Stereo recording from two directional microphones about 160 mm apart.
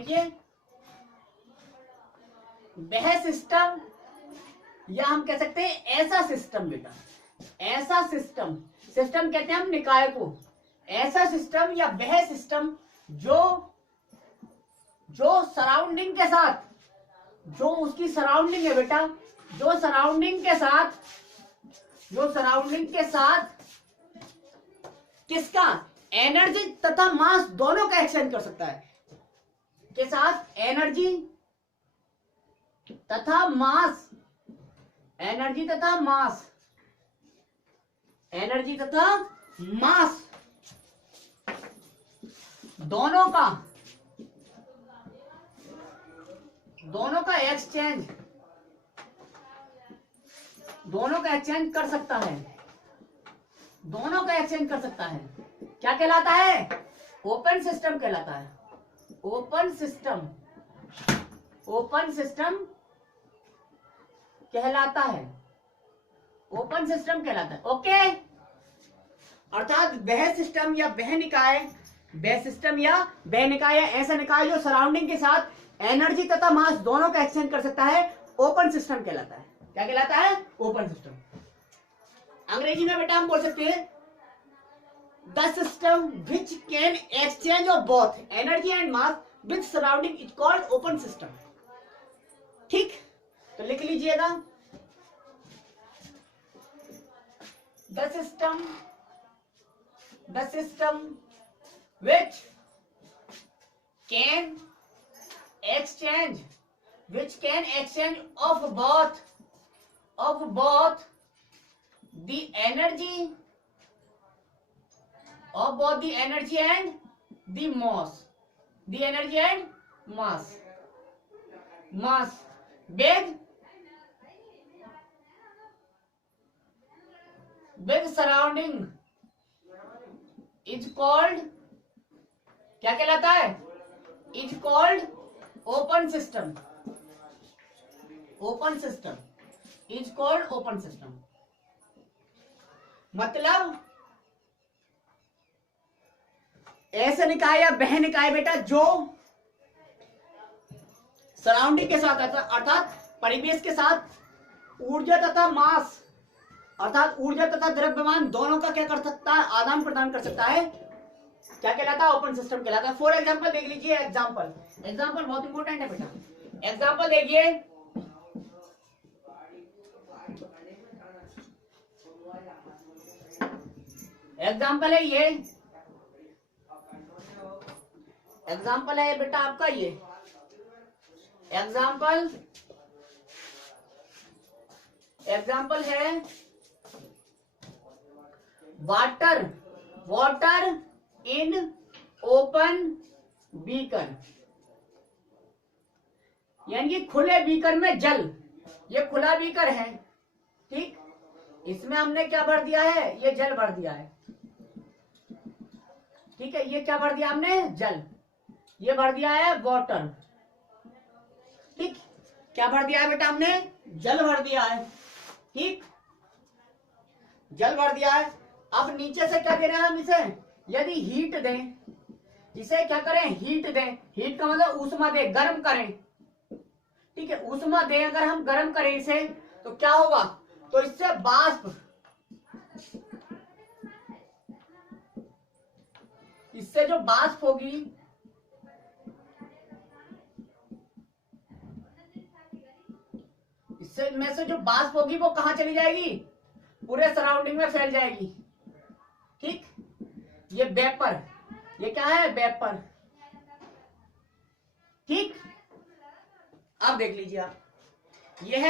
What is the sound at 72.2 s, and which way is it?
A woman's voice, 70° right (ahead or behind).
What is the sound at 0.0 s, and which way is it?
A woman's voice, 30° right (ahead or behind).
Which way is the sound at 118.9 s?
30° right (ahead or behind).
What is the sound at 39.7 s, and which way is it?
A child's voice, 60° right (ahead or behind).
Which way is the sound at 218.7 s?
30° right (ahead or behind).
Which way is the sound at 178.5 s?
20° right (ahead or behind).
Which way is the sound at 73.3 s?
30° right (ahead or behind).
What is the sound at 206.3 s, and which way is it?
A woman's voice, 15° right (ahead or behind).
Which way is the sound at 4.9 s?
20° right (ahead or behind).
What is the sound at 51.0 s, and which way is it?
A woman's voice, 10° right (ahead or behind).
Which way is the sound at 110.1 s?
35° right (ahead or behind).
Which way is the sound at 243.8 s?
25° right (ahead or behind).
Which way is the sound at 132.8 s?
35° right (ahead or behind).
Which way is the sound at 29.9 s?
25° right (ahead or behind).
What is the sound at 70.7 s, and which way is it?
A woman's voice, 85° right.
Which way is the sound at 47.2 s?
20° right (ahead or behind).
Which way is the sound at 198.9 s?
25° right (ahead or behind).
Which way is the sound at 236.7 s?
25° right (ahead or behind).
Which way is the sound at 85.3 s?
35° right (ahead or behind).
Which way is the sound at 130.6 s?
35° right (ahead or behind).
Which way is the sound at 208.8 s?
10° right (ahead or behind).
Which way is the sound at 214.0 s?
30° right (ahead or behind).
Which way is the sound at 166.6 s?
30° right (ahead or behind).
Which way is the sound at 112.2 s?
35° right (ahead or behind).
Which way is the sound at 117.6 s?
30° right (ahead or behind).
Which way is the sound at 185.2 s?
25° right (ahead or behind).